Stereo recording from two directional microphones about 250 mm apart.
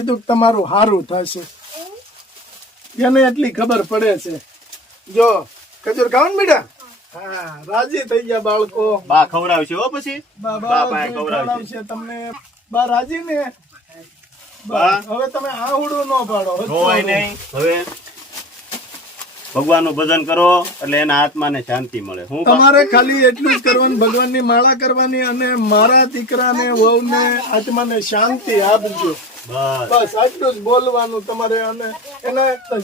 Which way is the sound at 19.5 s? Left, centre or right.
Centre.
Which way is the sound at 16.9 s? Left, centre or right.
Centre.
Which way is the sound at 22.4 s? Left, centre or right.
Left.